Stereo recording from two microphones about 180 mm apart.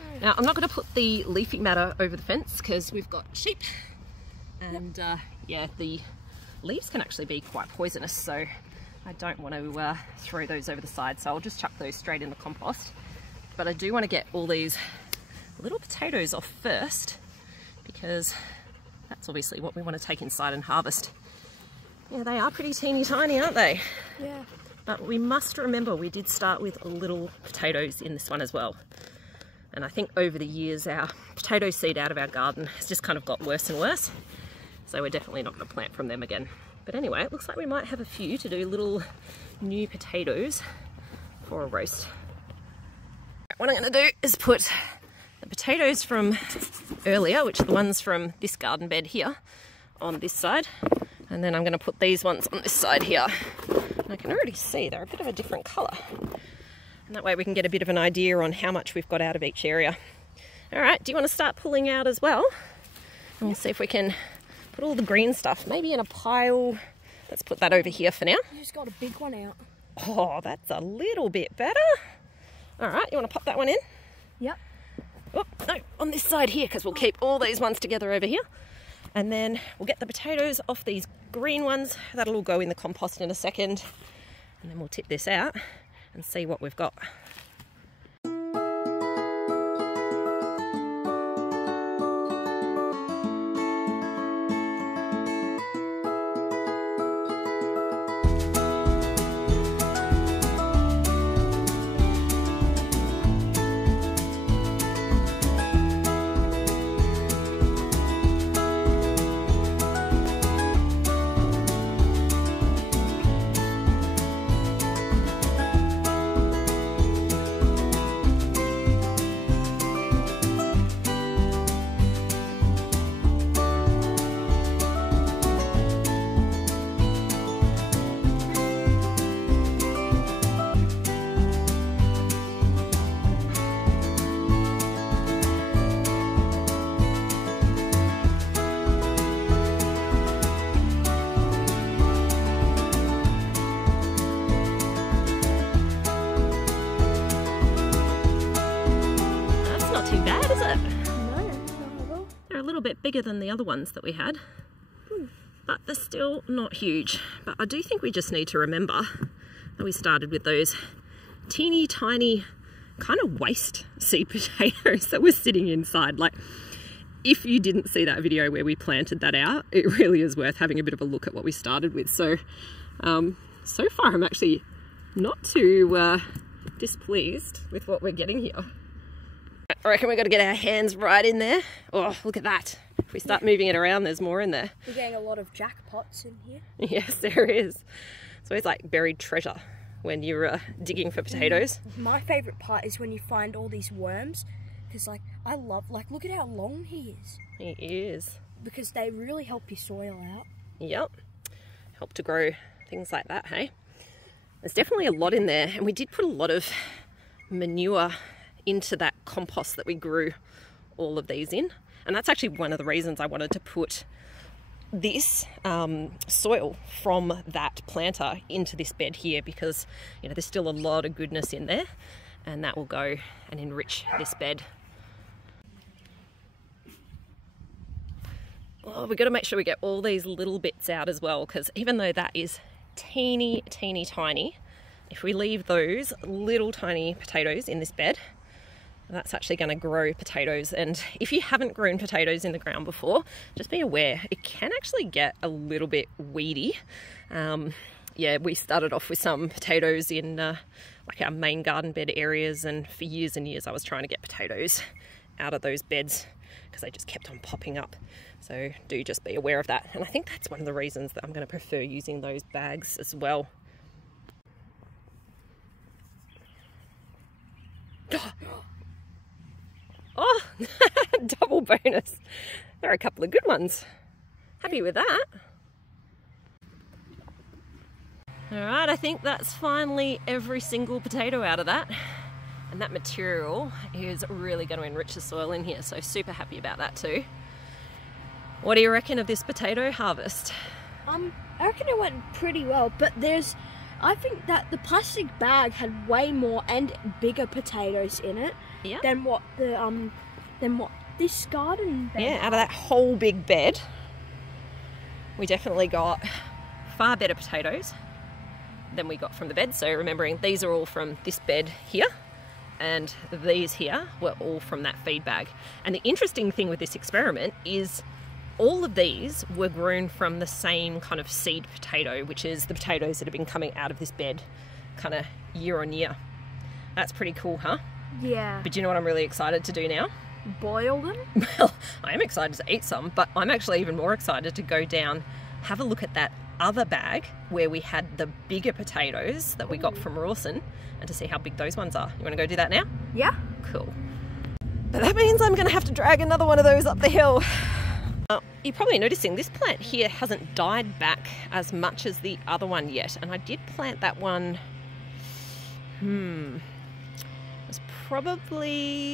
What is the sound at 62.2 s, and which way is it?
Speech, 5° right (ahead or behind).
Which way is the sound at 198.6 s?
50° right (ahead or behind).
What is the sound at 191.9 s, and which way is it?
Speech, 60° right (ahead or behind).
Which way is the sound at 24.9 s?
15° right (ahead or behind).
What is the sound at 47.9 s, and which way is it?
Speech, centre (ahead or behind).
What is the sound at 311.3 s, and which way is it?
Speech, centre (ahead or behind).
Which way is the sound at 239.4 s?
Centre (ahead or behind).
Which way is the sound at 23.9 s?
5° right (ahead or behind).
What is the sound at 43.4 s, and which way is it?
Speech, 15° right (ahead or behind).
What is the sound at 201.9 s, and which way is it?
Speech, centre (ahead or behind).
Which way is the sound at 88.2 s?
15° right (ahead or behind).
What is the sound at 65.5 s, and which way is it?
Speech, 20° right (ahead or behind).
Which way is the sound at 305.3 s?
Centre (ahead or behind).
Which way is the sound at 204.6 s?
10° right (ahead or behind).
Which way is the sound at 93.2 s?
15° right (ahead or behind).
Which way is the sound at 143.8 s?
Centre (ahead or behind).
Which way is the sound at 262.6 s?
10° right (ahead or behind).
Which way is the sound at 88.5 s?
10° left (ahead or behind).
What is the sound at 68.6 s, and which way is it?
Speech, 55° right (ahead or behind).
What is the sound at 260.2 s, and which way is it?
Speech, centre (ahead or behind).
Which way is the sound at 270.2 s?
5° left (ahead or behind).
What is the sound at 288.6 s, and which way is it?
Speech, centre (ahead or behind).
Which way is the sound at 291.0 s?
45° left (ahead or behind).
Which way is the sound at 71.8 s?
5° left (ahead or behind).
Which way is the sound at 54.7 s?
5° left (ahead or behind).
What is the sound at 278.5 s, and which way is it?
Speech, centre (ahead or behind).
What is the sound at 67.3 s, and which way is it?
Speech, centre (ahead or behind).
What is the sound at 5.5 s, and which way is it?
Speech, 25° right (ahead or behind).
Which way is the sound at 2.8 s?
50° right (ahead or behind).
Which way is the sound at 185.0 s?
55° right (ahead or behind).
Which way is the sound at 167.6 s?
10° left (ahead or behind).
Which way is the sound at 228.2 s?
5° right (ahead or behind).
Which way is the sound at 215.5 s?
Centre (ahead or behind).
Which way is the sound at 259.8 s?
10° left (ahead or behind).